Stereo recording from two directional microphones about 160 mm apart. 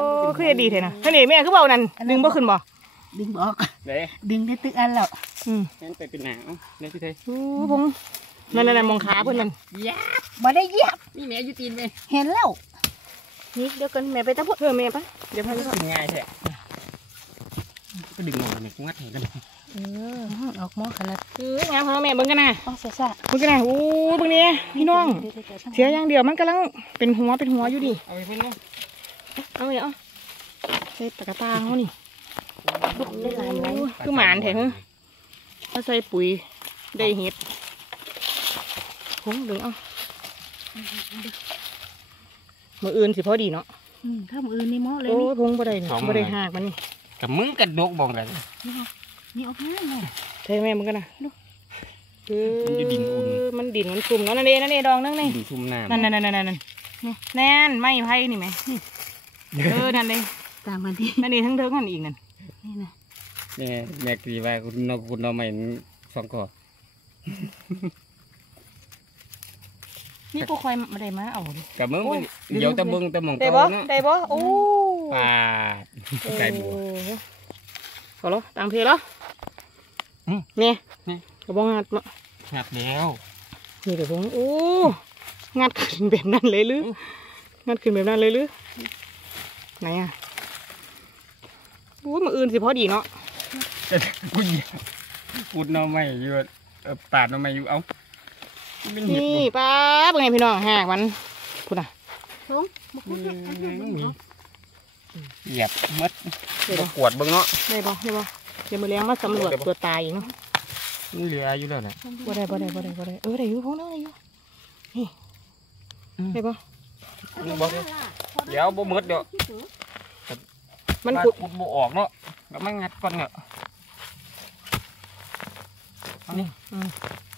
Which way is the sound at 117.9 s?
35° left (ahead or behind).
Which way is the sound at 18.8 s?
65° right (ahead or behind).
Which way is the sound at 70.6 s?
20° right (ahead or behind).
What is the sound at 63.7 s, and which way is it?
Speech, 60° right (ahead or behind).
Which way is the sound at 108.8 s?
5° right (ahead or behind).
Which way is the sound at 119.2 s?
10° left (ahead or behind).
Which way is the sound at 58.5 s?
30° left (ahead or behind).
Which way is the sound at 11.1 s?
90° right.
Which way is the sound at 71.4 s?
55° right (ahead or behind).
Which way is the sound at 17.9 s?
5° left (ahead or behind).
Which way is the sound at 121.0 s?
Centre (ahead or behind).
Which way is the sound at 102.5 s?
70° left (ahead or behind).